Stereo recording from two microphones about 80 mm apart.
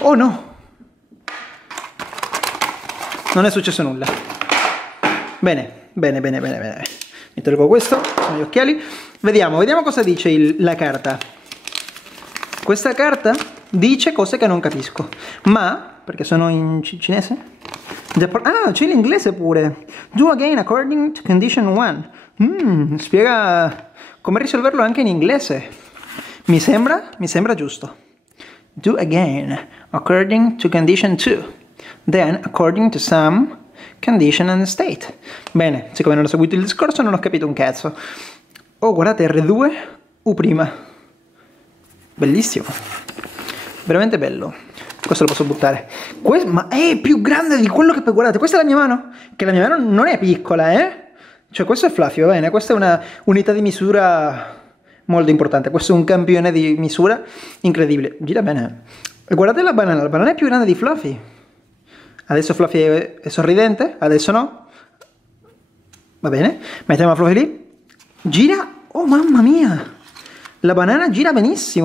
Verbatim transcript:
Oh no! Non è successo nulla. Bene, bene, bene, bene, bene. Mi tolgo questo, sono gli occhiali. Vediamo, vediamo cosa dice il, la carta. Questa carta dice cose che non capisco. Ma, perché sono in cinese? Ah, c'è l'inglese pure. Do again according to condition one. Mm, spiega come risolverlo anche in inglese. Mi sembra, mi sembra giusto. Do again according to condition two. Then according to some condition and state. Bene, siccome non ho seguito il discorso non ho capito un cazzo. Oh, guardate, erre due U prima. Bellissimo. Veramente bello. Questo lo posso buttare. Questo, ma è più grande di quello che... Guardate, questa è la mia mano. Che la mia mano non è piccola, eh? Cioè, questo è fluffy, va bene? Questa è una unità di misura molto importante. Questo è un campione di misura incredibile. Gira bene. E guardate la banana. La banana è più grande di Fluffy. Adesso Fluffy è, è sorridente. Adesso no. Va bene. Mettiamo Fluffy lì. Gira. Oh, mamma mia. La banana gira benissimo.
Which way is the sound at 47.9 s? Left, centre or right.
Centre.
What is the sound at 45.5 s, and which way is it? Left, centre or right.
Speech, centre.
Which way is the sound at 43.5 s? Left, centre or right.
Centre.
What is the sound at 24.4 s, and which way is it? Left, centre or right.
Speech, centre.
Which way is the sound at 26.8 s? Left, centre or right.
Centre.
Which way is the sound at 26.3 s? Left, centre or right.
Centre.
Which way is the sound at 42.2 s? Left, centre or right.
Centre.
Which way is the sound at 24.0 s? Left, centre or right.
Left.